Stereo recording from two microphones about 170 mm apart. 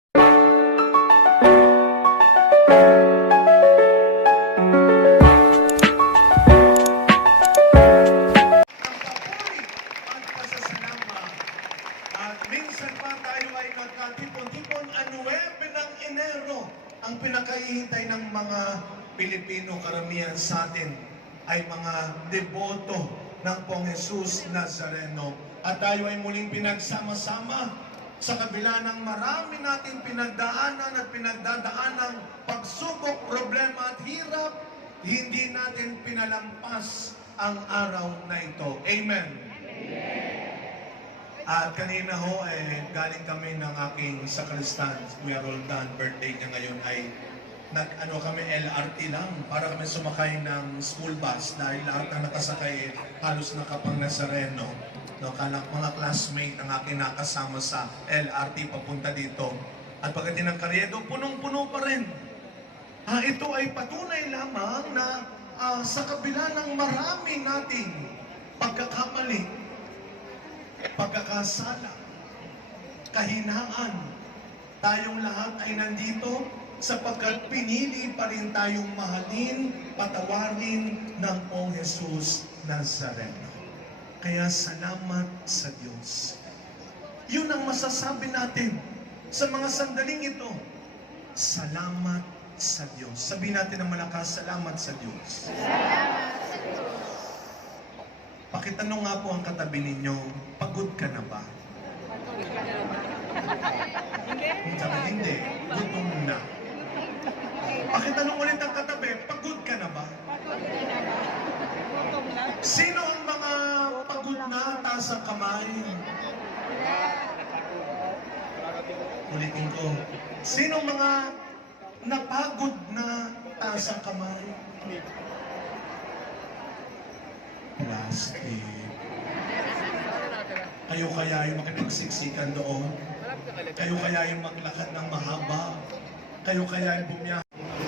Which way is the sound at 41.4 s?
15° right (ahead or behind).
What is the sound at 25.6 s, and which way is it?
A man's voice, 30° right (ahead or behind).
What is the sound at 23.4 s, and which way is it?
A man's voice, 15° right (ahead or behind).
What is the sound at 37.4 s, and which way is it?
A man's voice, 20° right (ahead or behind).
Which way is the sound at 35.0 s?
25° right (ahead or behind).